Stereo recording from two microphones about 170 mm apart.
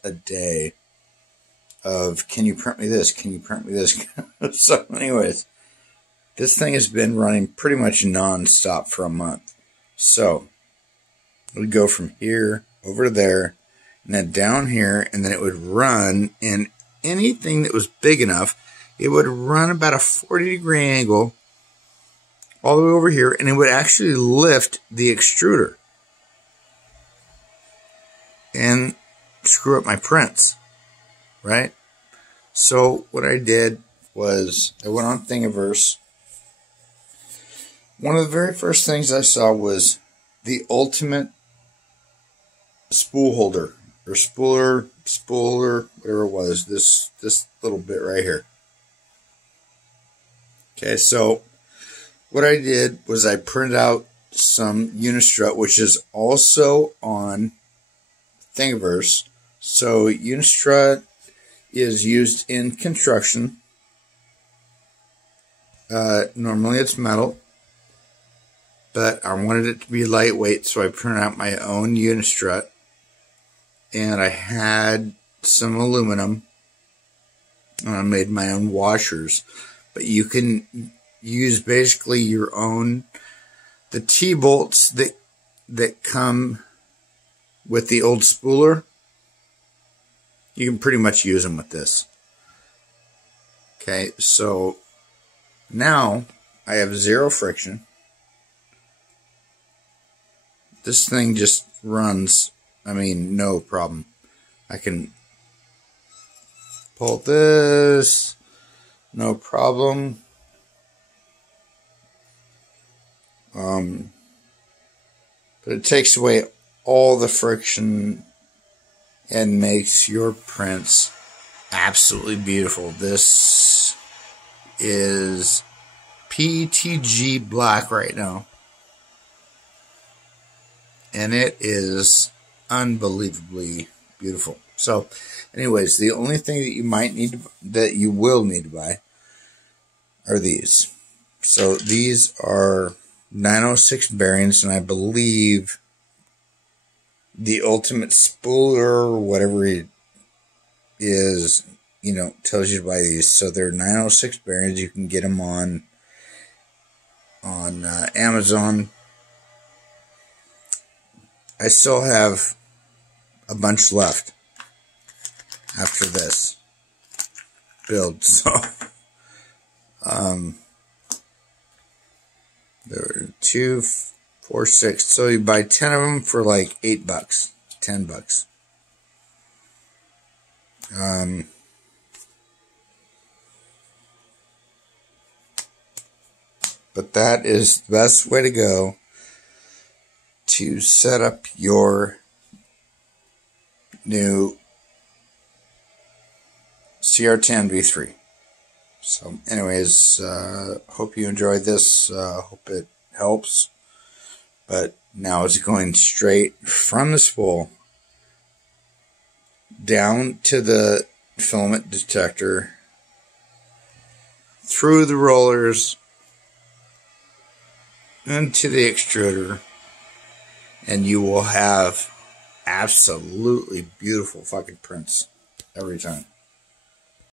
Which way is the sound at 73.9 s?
5° left (ahead or behind).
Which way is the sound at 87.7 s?
10° left (ahead or behind).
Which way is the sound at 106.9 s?
10° left (ahead or behind).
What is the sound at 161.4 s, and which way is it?
Speech, 15° left (ahead or behind).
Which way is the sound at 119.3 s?
10° left (ahead or behind).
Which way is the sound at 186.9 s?
5° left (ahead or behind).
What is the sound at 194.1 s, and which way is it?
Speech, 5° left (ahead or behind).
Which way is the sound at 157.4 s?
5° left (ahead or behind).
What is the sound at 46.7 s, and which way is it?
Speech, 5° left (ahead or behind).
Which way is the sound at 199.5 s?
5° left (ahead or behind).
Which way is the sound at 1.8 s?
10° left (ahead or behind).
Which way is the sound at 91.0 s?
10° left (ahead or behind).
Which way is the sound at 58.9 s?
10° left (ahead or behind).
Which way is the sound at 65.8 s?
10° left (ahead or behind).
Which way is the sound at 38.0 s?
Centre (ahead or behind).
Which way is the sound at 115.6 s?
5° left (ahead or behind).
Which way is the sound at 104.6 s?
5° left (ahead or behind).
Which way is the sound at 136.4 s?
10° left (ahead or behind).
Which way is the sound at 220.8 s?
10° left (ahead or behind).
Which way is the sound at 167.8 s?
15° left (ahead or behind).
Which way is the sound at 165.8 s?
15° left (ahead or behind).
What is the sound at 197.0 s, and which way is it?
Speech, 5° left (ahead or behind).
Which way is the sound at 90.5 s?
10° left (ahead or behind).